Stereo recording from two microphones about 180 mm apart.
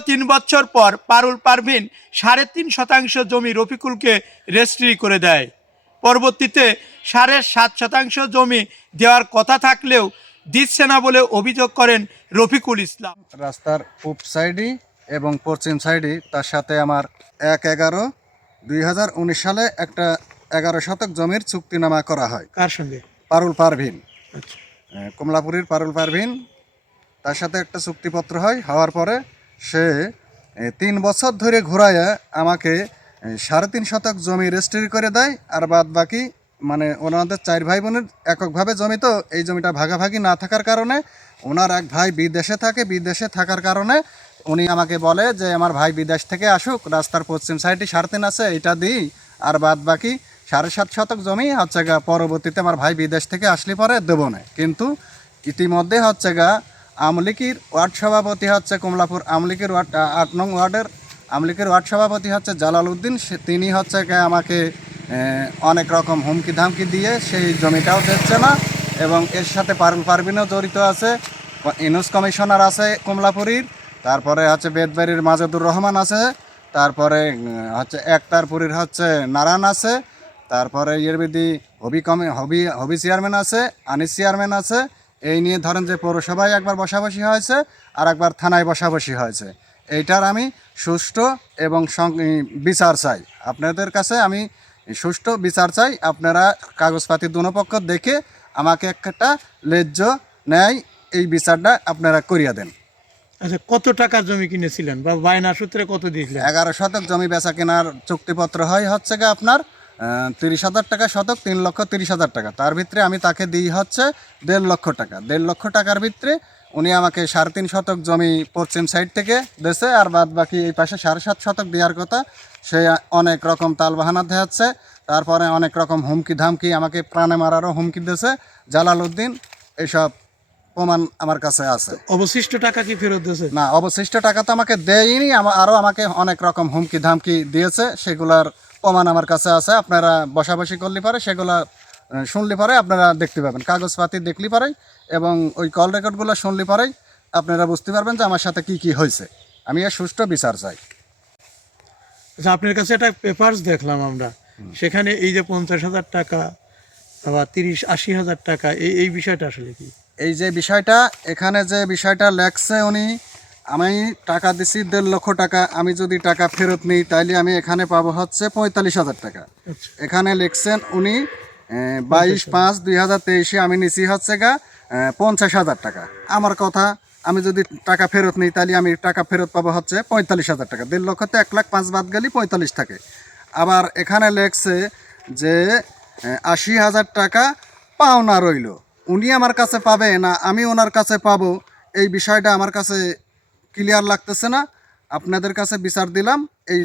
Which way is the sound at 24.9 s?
Centre (ahead or behind).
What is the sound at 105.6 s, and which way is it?
Speech, 70° right (ahead or behind).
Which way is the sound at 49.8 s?
20° right (ahead or behind).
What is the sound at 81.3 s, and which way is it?
Speech, 25° right (ahead or behind).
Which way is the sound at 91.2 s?
5° right (ahead or behind).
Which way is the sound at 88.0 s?
20° right (ahead or behind).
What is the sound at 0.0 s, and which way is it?
A man's voice, 15° right (ahead or behind).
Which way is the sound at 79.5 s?
Centre (ahead or behind).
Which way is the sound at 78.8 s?
20° right (ahead or behind).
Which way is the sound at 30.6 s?
5° right (ahead or behind).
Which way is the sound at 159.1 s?
75° right (ahead or behind).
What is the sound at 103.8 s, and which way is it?
Speech, 90° right.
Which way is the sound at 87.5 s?
Centre (ahead or behind).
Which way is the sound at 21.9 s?
Centre (ahead or behind).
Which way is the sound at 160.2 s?
5° right (ahead or behind).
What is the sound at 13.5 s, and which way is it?
Speech, centre (ahead or behind).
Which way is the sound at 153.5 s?
90° right.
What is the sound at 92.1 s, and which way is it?
A man's voice, centre (ahead or behind).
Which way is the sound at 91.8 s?
20° right (ahead or behind).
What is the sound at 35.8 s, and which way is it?
A man's voice, 20° right (ahead or behind).